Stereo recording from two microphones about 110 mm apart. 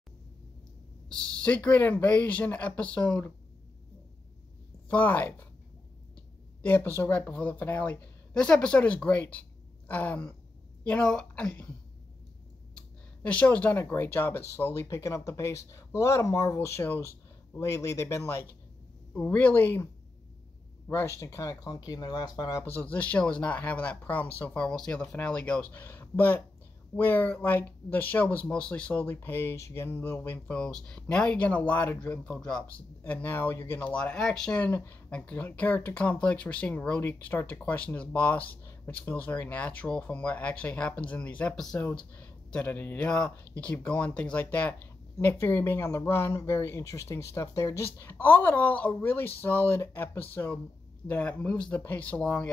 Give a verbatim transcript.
Secret Invasion Episode five. The episode right before the finale. This episode is great. Um, you know, the show's done a great job at slowly picking up the pace. A lot of Marvel shows lately, they've been like really rushed and kind of clunky in their last final episodes. This show is not having that problem so far. We'll see how the finale goes. But where like the show was mostly slowly paced, you're getting little infos. Now you're getting a lot of info drops, and now you're getting a lot of action and character conflicts. We're seeing Rhodey start to question his boss, which feels very natural from what actually happens in these episodes. Da da da da. You keep going, things like that. Nick Fury being on the run, very interesting stuff there. Just all in all, a really solid episode that moves the pace along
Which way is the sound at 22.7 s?
15° left (ahead or behind).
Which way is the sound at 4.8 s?
15° left (ahead or behind).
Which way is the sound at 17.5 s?
25° left (ahead or behind).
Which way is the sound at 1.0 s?
10° left (ahead or behind).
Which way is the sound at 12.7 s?
10° left (ahead or behind).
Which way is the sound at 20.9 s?
25° left (ahead or behind).